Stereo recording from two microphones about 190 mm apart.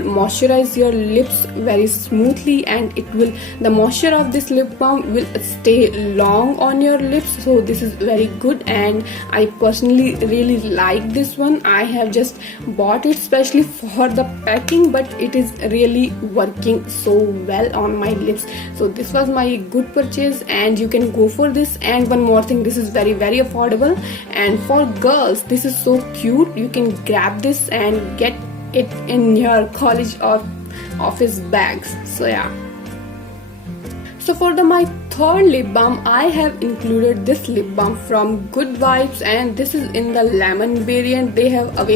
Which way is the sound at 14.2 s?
45° left (ahead or behind).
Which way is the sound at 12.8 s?
40° left (ahead or behind).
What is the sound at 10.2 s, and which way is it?
Music, 40° left (ahead or behind).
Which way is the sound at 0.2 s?
40° left (ahead or behind).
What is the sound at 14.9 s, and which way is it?
Speech, 40° left (ahead or behind).